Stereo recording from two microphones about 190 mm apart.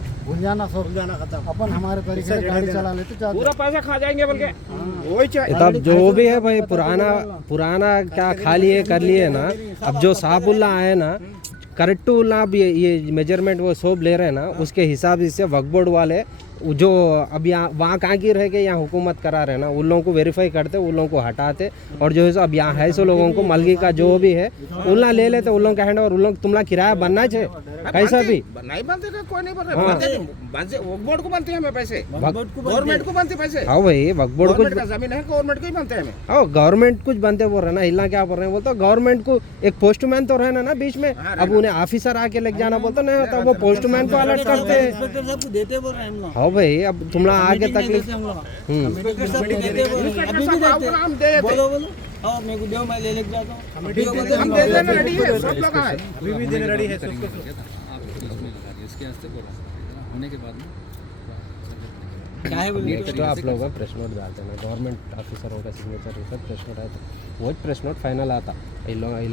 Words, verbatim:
भूल जाना सर, भूल जाना खत्म। अपन हमारे तरीके से गाड़ी चला लेते, पूरा पैसा खा जाएंगे बोल के वही चाहिए। तब जो भी है भाई पुराना पुराना क्या खा लिए कर लिए ना, अब जो साहबुल्ला आए ना करेक्ट अब ये ये मेजरमेंट वो सब ले रहे हैं ना, उसके हिसाब से वक्फ बोर्ड वाले जो अब यहाँ वहाँ कहाँ की रह के यहाँ हुकूमत करा रहे हैं ना, उन लोगों को वेरीफाई करते, उन लोगों को हटाते, और जो है सो अब यहाँ है सो लोगों को मलगी का जो भी है उल्ला ले लेते, उन लोगों का हैंड ओवर, उन लोग तुमला किराया बनना चाहिए कैसा भी नहीं बनते, कोई नहीं बनते, वक्फ बोर्ड को बनते हैं हमें पैसे, गवर्नमेंट को बनते पैसे। हाँ भाई वक्फ बोर्ड को जमीन है, गवर्नमेंट को ही बनते हैं हमें। हाँ गवर्नमेंट कुछ बनते बोल रहे ना, हिलना क्या बोल रहे हैं बोलते, गवर्नमेंट को एक पोस्टमैन तो रहना ना बीच में, अब उन्हें ऑफिसर आके लग जाना बोलते नहीं होता, वो पोस्टमैन को अलर्ट करते हैं। हाँ भाई अब तुमला आगे तकलीफ आप लोग प्रेस नोट डालते हैं, गवर्नमेंट ऑफिसरों का सिग्नेचर सब प्रेस नोट आया, वो प्रेस नोट फाइनल आता।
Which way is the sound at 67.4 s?
60° left (ahead or behind).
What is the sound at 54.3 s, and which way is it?
Speech, 50° left (ahead or behind).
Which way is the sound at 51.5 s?
35° left (ahead or behind).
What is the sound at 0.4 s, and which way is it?
Speech, 25° left (ahead or behind).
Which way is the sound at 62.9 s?
60° left (ahead or behind).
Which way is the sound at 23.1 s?
45° left (ahead or behind).